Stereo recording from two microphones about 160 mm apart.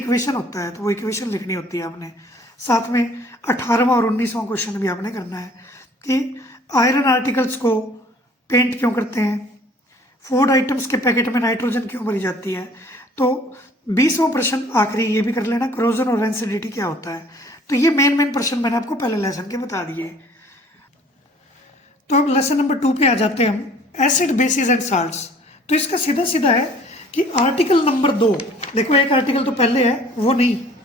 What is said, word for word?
Equation होता है तो वो इक्वेशन लिखनी होती है आपने। साथ में अठारहवां और उन्नीसवां क्वेश्चन भी आपने करना है कि आयरन आर्टिकल्स को पेंट क्यों करते हैं, फूड आइटम्स के पैकेट में नाइट्रोजन क्यों भरी जाती है। तो बीसवां प्रश्न आखिरी ये भी कर लेना, क्रोजन और रेंसिडिटी क्या होता है। तो ये मेन मेन प्रश्न मैंने आपको पहले लेसन के बता दिए। तो अब लेसन नंबर टू पे आ जाते हैं हम, एसिड बेसिस एंड साल्ट्स। तो इसका सीधा सीधा है कि आर्टिकल नंबर दो, देखो एक आर्टिकल तो पहले है वो नहीं,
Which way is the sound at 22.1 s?
40° left (ahead or behind).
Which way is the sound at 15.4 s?
15° left (ahead or behind).